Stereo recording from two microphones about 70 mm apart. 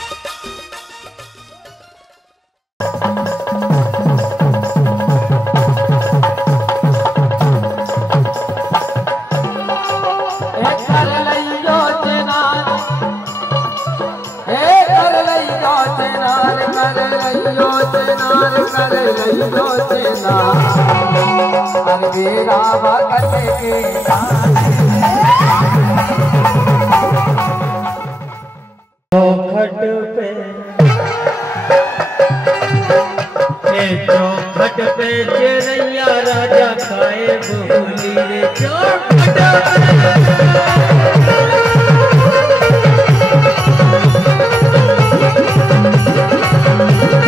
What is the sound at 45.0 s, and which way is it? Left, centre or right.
Music, left.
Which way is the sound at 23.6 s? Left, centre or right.
Left.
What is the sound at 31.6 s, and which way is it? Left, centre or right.
Music, centre.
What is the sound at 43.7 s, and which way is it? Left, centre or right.
Music, centre.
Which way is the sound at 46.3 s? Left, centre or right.
Left.